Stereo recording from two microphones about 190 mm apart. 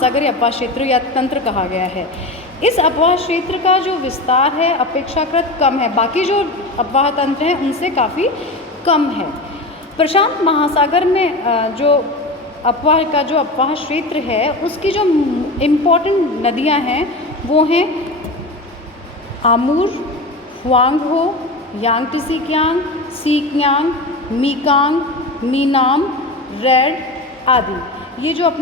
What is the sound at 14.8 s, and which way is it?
A woman's voice, 30° left (ahead or behind).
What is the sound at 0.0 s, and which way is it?
A woman's voice, 35° left (ahead or behind).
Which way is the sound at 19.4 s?
30° left (ahead or behind).